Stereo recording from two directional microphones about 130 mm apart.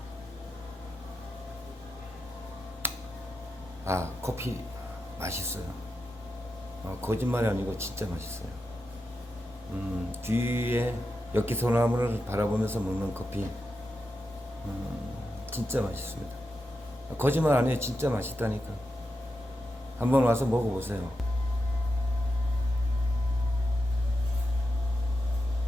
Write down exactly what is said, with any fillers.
아, 커피 맛있어요. 어, 거짓말이 아니고 진짜 맛있어요. 음, 뒤에 엽기 소나무를 바라보면서 먹는 커피, 음, 진짜 맛있습니다. 거짓말 아니에요. 진짜 맛있다니까. 한번 와서 먹어보세요.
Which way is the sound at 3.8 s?
20° right (ahead or behind).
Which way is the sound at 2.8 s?
15° right (ahead or behind).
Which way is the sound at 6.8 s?
20° right (ahead or behind).